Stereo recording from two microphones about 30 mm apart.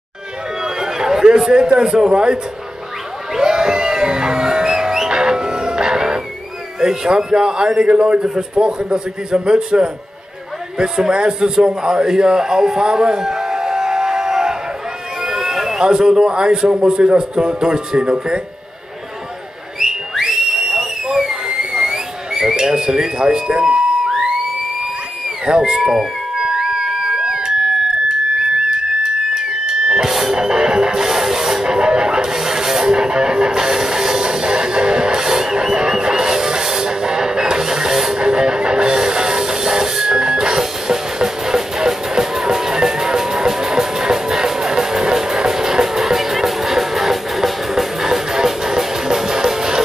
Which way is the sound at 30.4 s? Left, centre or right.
Right.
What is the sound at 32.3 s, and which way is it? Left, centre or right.
Music, centre.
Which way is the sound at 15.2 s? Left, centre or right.
Centre.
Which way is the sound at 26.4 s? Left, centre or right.
Right.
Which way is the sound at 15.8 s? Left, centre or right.
Centre.